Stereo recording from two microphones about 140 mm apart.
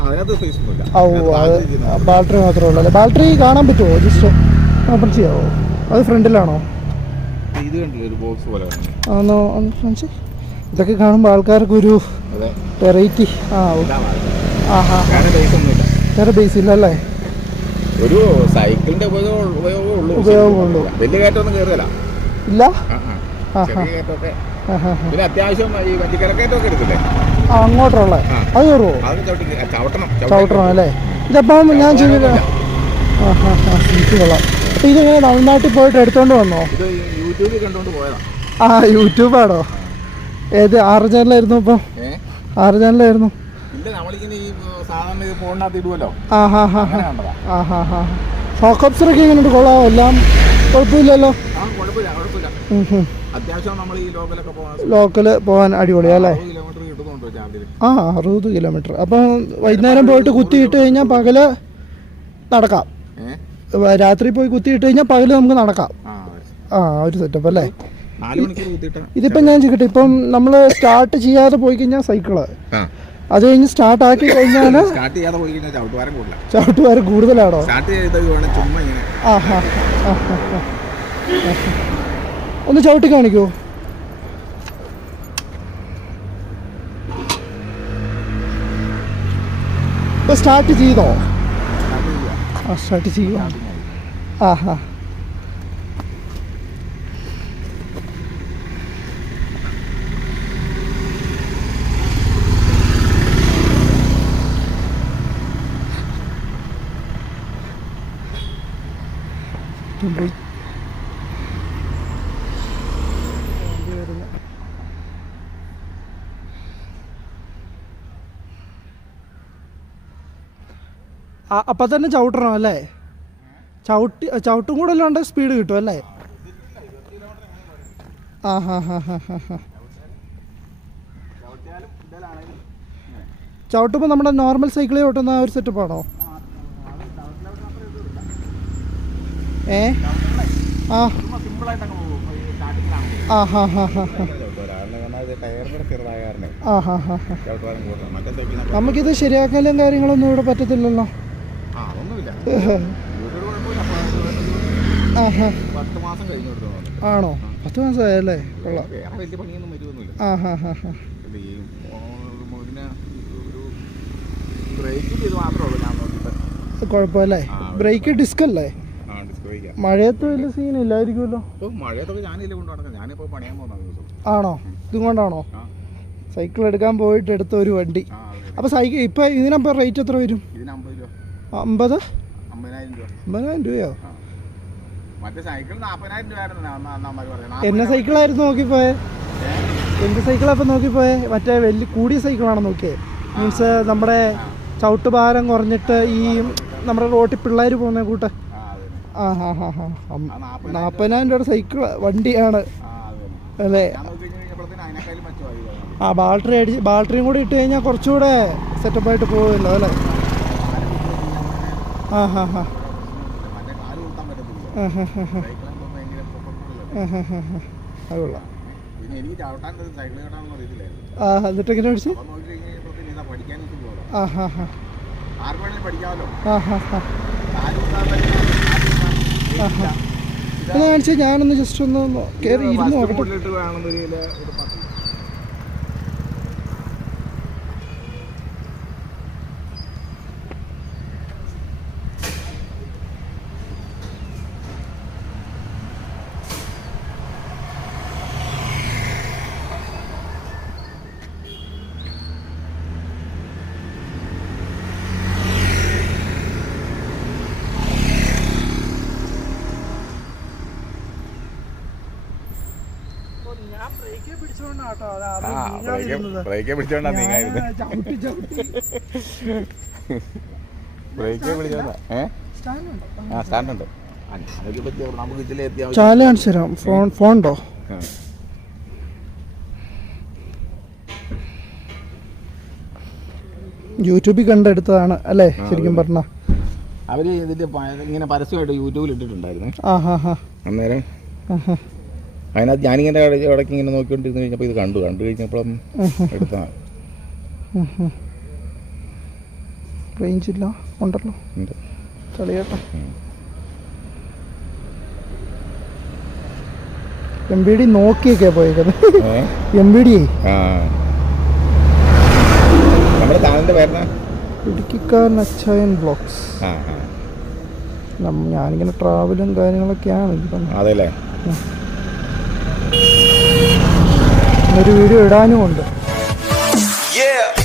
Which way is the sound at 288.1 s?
55° right (ahead or behind).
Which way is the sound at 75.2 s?
90° right.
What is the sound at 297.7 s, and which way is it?
Speech, 15° right (ahead or behind).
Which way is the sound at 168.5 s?
55° right (ahead or behind).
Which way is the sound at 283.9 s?
40° right (ahead or behind).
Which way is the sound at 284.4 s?
25° right (ahead or behind).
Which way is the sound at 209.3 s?
20° right (ahead or behind).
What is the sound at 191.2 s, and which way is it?
Speech, 30° right (ahead or behind).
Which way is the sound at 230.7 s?
45° right (ahead or behind).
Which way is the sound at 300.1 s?
15° right (ahead or behind).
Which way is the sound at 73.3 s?
25° right (ahead or behind).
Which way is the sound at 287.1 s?
65° right (ahead or behind).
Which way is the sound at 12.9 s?
25° right (ahead or behind).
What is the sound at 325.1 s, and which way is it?
Speech, 20° right (ahead or behind).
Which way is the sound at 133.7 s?
25° right (ahead or behind).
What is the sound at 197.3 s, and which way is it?
Speech, 30° right (ahead or behind).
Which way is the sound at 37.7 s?
35° right (ahead or behind).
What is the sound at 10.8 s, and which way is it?
Speech, 25° right (ahead or behind).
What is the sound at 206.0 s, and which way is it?
Speech, 40° right (ahead or behind).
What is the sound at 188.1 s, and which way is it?
Speech, 30° right (ahead or behind).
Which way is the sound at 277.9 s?
45° right (ahead or behind).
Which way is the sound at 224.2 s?
35° right (ahead or behind).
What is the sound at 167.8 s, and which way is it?
Speech, 55° right (ahead or behind).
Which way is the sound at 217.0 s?
50° right (ahead or behind).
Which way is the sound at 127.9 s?
20° right (ahead or behind).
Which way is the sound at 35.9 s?
15° right (ahead or behind).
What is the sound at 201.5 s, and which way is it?
Speech, 60° right (ahead or behind).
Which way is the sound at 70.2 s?
25° right (ahead or behind).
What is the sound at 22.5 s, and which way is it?
Speech, 20° right (ahead or behind).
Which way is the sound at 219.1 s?
30° right (ahead or behind).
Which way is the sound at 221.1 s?
60° right (ahead or behind).